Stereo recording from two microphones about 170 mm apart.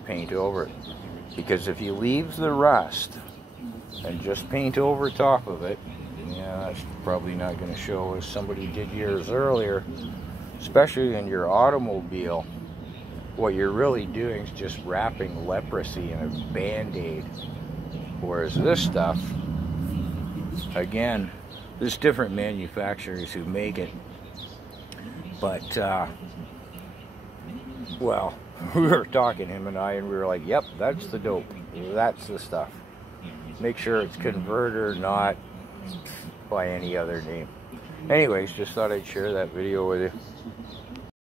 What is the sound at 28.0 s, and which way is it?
Speech, 15° left (ahead or behind).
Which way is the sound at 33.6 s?
5° left (ahead or behind).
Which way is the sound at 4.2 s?
10° left (ahead or behind).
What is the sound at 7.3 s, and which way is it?
Speech, 5° right (ahead or behind).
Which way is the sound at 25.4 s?
15° left (ahead or behind).